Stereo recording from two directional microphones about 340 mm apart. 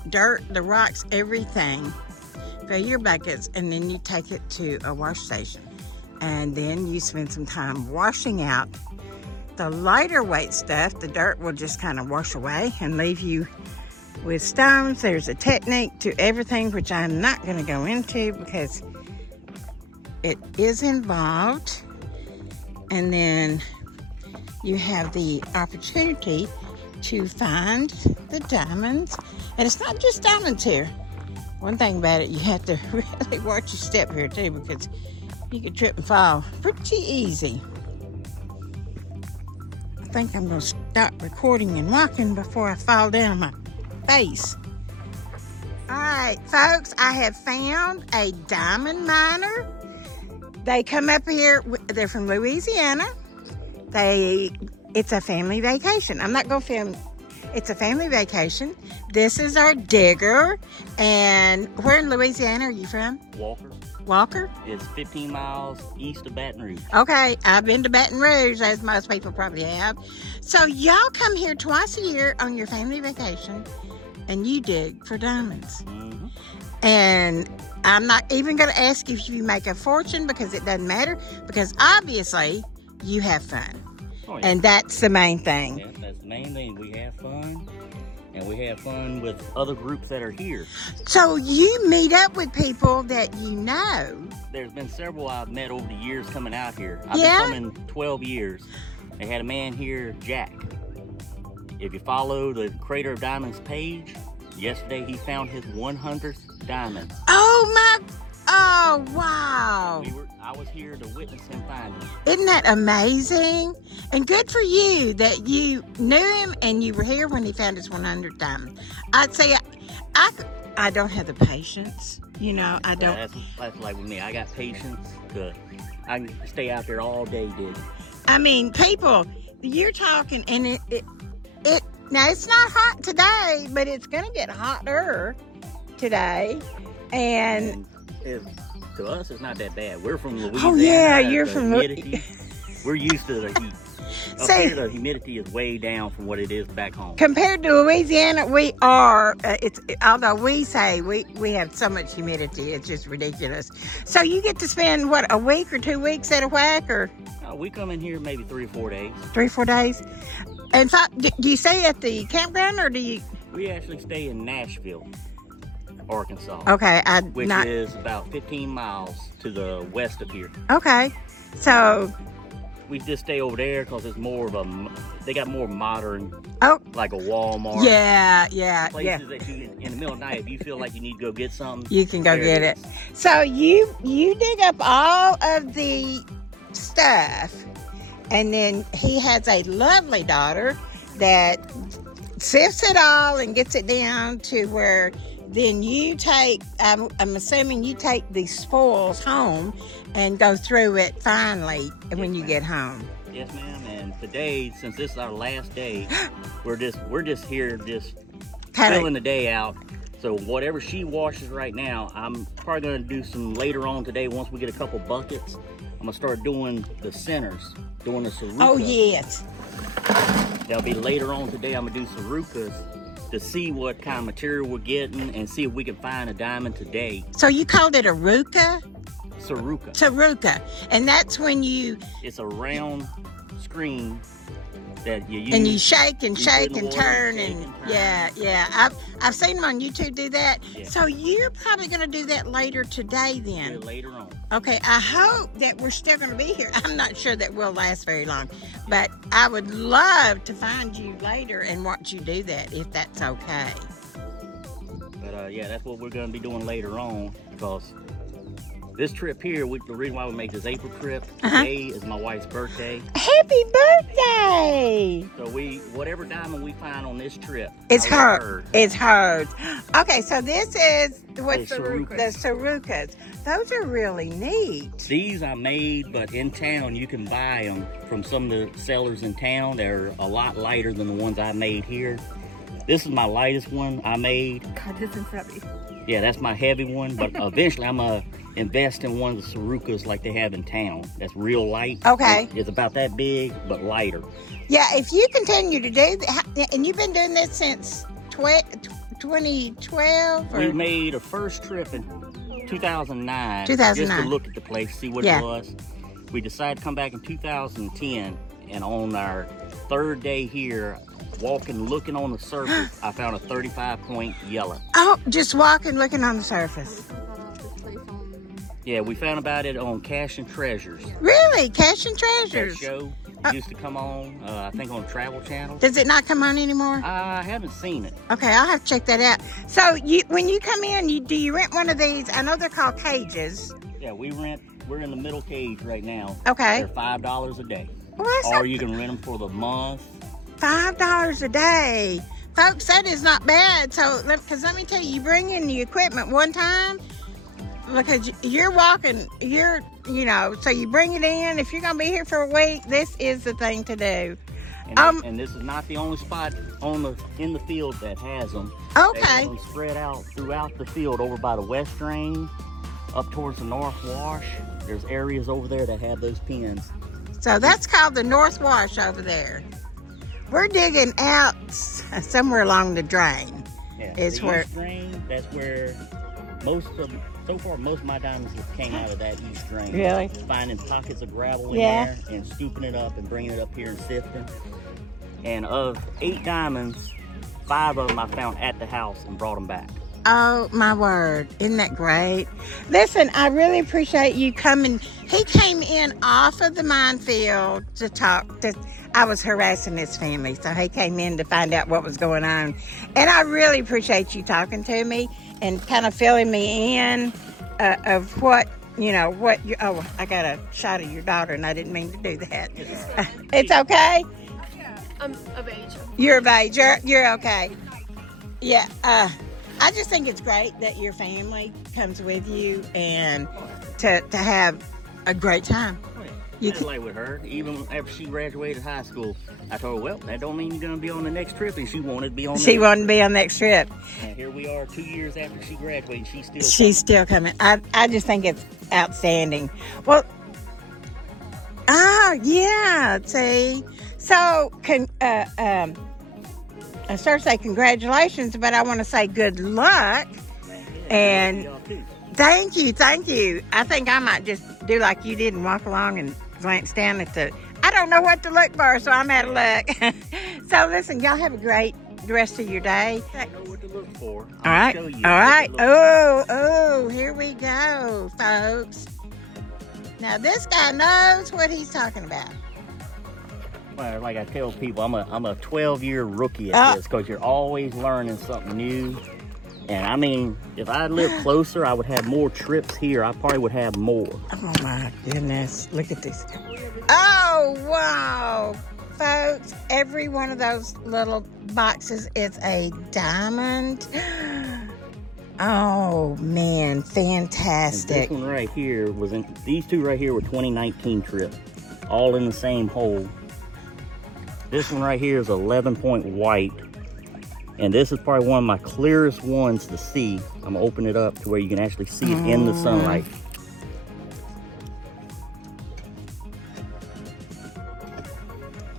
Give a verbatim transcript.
dirt, the rocks, everything, fill your buckets, and then you take it to a wash station. And then you spend some time washing out the lighter weight stuff. The dirt will just kind of wash away and leave you with stones. There's a technique to everything, which I'm not going to go into because it is involved. And then you have the opportunity to find the diamonds. And it's not just diamonds here. One thing about it, you have to really watch your step here too, because you could trip and fall pretty easy. I think I'm gonna stop recording and walking before I fall down on my face. All right, folks, I have found a diamond miner. They come up here, they're from Louisiana. They, it's a family vacation. I'm not gonna film, it's a family vacation. This is our digger. And where in Louisiana are you from? Walker. Walker? It's fifteen miles east of Baton Rouge. Okay, I've been to Baton Rouge, as most people probably have. So y'all come here twice a year on your family vacation, and you dig for diamonds. Mm-hmm. And I'm not even going to ask if you make a fortune, because it doesn't matter, because obviously you have fun. Oh, yeah. And that's the main thing. Yeah, that's the main thing. We have fun. And we have fun with other groups that are here. So you meet up with people that you know. There's been several I've met over the years coming out here. I've yeah? been coming twelve years. They had a man here, Jack. If you follow the Crater of Diamonds page, yesterday he found his one hundredth diamond. Oh my, oh wow. We were, I was here to witness him find him. Isn't that amazing? And good for you that you knew him and you were here when he found his one hundredth diamond. I'd say I, I, I don't have the patience. You know, I don't. Yeah, that's, that's like with me. I got patience to, I can stay out there all day, dude. I mean, people, you're talking, and it, it, it now it's not hot today, but it's going to get hotter today. And, and it's, to us, it's not that bad. We're from Louisiana. Oh, yeah, you're from Louisiana. We're used to the heat. Up See, here, the humidity is way down from what it is back home. Compared to Louisiana, we are, uh, it's although we say we, we have so much humidity, it's just ridiculous. So you get to spend, what, a week or two weeks at a whack? Or uh, we come in here maybe three or four days. Three or four days? And so, do you stay at the campground, or do you? We actually stay in Nashville, Arkansas. Okay. I, which not... is about fifteen miles to the west of here. Okay. So... we just stay over there because it's more of a, they got more modern, oh, like a Walmart. Yeah, yeah, places yeah. that you, in the middle of the night, if you feel like you need to go get something, you can go get it. it. So you you dig up all of the stuff, and then he has a lovely daughter that sifts it all and gets it down to where then you take, I'm, I'm assuming you take the spoils home and go through it finally yes, when you get home. Yes, ma'am. And today, since this is our last day, we're just we're just here just Kinda. filling the day out. So whatever she washes right now, I'm probably going to do some later on today. Once we get a couple buckets, I'm going to start doing the centers, doing the Saruka. Oh, yes. That'll be later on today. I'm going to do Sarukas to see what kind of material we're getting and see if we can find a diamond today. So you called it a Ruka? Saruka. Saruka. And that's when you... it's a round screen that you use. And you shake and you shake and turn and, and, and turn. yeah, yeah. I've, I've seen them on YouTube do that. Yeah. So you're probably going to do that later today then? Yeah, later on. Okay, I hope that we're still going to be here. I'm not sure that we'll last very long, but I would love to find you later and watch you do that, if that's okay. But uh, yeah, that's what we're going to be doing later on, because this trip here, we, the reason why we make this April trip, today uh-huh. is my wife's birthday. Happy birthday! So we, whatever diamond we find on this trip, it's her. It's hers. Okay, so this is what's the Sarukas. The Sarukas. Those are really neat. These I made, but in town you can buy them from some of the sellers in town. They're a lot lighter than the ones I made here. This is my lightest one I made. God, this is heavy. Yeah, that's my heavy one, but eventually I'm going to invest in one of the Sarukas like they have in town. That's real light. Okay. It's, it's about that big, but lighter. Yeah, if you continue to do that, and you've been doing this since twenty twelve? Or? We made a first trip in two thousand nine. two thousand nine. Just to look at the place, see what yeah. it was. We decided to come back in two thousand ten, and on our third day here, walking, looking on the surface, I found a thirty-five point yellow. Oh, just walking, looking on the surface. Yeah, we found about it on Cash and Treasures. Really? Cash and Treasures? That show uh, used to come on, uh, I think on Travel Channel. Does it not come on anymore? I haven't seen it. Okay, I'll have to check that out. So, you, when you come in, you do you rent one of these? I know they're called cages. Yeah, we rent, we're in the middle cage right now. Okay. They're five dollars a day. Well, or a, you can rent them for the month. five dollars a day. Folks, that is not bad. So, because let me tell you, you bring in the equipment one time, because you're walking, you're, you know, so you bring it in. If you're going to be here for a week, this is the thing to do. And, um, and this is not the only spot on the in the field that has them. Okay. They have them spread out throughout the field over by the West Drain, up towards the North Wash. There's areas over there that have those pins. So that's called the North Wash over there. We're digging out somewhere along the drain. Yeah, is the where East Drain, that's where most of so far most of my diamonds came out of that East Drain. Really? Finding pockets of gravel in yeah. there and scooping it up and bringing it up here and sifting. And of eight diamonds, five of them I found at the house and brought them back. Oh my word, isn't that great? Listen, I really appreciate you coming. He came in off of the minefield to talk to. I was harassing his family, so he came in to find out what was going on. And I really appreciate you talking to me and kind of filling me in uh, of what, you know, what you, oh, I got a shot of your daughter and I didn't mean to do that. Uh, it's okay? Yeah, I'm of age. You're of age, you're, you're okay. Yeah, uh, I just think it's great that your family comes with you and to, to have a great time. You I play with her. Even after she graduated high school, I told her, well, that don't mean you're going to be on the next trip. And she wanted to be on the She wanted to be on the next trip. And here we are two years after she graduated. She's still She's coming. still coming. I, I just think it's outstanding. Well, oh, yeah, see. So, can, uh, um, I start to say congratulations, but I want to say good luck. And thank you, thank you. I think I might just do like you did and walk along and glance down at the, I don't know what to look for, so I'm out of luck. So listen, y'all have a great rest of your day. I know what to look for. I'll All right, show you all right. Oh, oh, here we go, folks. Now this guy knows what he's talking about. Well, like I tell people, I'm a I'm a twelve year rookie at oh. this because you're always learning something new. And I mean, if I lived closer, I would have more trips here. I probably would have more. Oh my goodness. Look at this. Oh, wow. Folks, every one of those little boxes is a diamond. Oh man, fantastic. And this one right here was in, these two right here were twenty nineteen trips, all in the same hole. This one right here is eleven point white. And this is probably one of my clearest ones to see. I'm gonna open it up to where you can actually see it mm. in the sunlight.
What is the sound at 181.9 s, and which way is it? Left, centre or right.
Speech, centre.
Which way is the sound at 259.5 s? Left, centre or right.
Centre.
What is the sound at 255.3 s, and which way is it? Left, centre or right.
Speech, centre.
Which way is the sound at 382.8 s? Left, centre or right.
Right.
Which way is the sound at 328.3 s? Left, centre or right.
Centre.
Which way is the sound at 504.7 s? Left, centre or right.
Centre.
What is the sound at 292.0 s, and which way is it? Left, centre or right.
Speech, centre.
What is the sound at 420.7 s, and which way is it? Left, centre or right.
Music, left.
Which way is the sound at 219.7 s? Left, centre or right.
Centre.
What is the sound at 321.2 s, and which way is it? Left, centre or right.
A woman's voice, centre.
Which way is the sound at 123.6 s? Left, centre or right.
Centre.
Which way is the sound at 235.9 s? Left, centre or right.
Centre.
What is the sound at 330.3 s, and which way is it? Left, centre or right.
Speech, centre.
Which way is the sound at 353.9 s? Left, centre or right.
Centre.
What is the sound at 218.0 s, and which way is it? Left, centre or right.
Speech, left.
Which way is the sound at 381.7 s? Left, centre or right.
Centre.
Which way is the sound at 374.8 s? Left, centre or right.
Right.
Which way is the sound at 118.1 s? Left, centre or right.
Centre.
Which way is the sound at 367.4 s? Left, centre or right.
Centre.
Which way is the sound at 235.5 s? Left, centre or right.
Centre.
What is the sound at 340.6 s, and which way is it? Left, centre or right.
Speech, centre.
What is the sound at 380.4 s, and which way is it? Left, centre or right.
Speech, right.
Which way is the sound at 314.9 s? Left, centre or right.
Centre.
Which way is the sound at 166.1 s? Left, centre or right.
Centre.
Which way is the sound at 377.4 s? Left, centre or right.
Right.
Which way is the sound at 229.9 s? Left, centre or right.
Centre.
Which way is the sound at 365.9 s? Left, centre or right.
Right.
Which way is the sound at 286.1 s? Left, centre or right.
Left.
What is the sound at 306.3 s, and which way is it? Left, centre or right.
Speech, centre.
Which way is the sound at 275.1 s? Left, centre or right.
Left.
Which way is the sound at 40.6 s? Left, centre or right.
Centre.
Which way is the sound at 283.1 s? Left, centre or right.
Left.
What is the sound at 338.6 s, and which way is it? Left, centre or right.
Speech, left.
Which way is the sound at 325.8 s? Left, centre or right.
Centre.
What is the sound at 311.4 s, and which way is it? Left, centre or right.
Speech, right.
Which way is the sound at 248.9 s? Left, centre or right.
Centre.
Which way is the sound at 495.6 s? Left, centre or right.
Centre.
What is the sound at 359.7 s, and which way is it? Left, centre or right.
Speech, centre.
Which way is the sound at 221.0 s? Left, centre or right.
Centre.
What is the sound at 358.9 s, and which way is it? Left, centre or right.
Speech, centre.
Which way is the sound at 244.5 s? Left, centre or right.
Centre.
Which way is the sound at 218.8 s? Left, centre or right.
Centre.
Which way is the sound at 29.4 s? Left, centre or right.
Centre.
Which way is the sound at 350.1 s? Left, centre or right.
Centre.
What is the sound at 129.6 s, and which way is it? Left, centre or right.
Speech, left.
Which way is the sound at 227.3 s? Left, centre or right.
Centre.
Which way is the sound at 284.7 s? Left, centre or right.
Centre.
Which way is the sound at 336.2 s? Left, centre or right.
Centre.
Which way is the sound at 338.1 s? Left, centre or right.
Centre.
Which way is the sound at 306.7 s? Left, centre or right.
Centre.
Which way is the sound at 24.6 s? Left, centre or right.
Centre.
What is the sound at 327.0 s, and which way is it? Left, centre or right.
Speech, centre.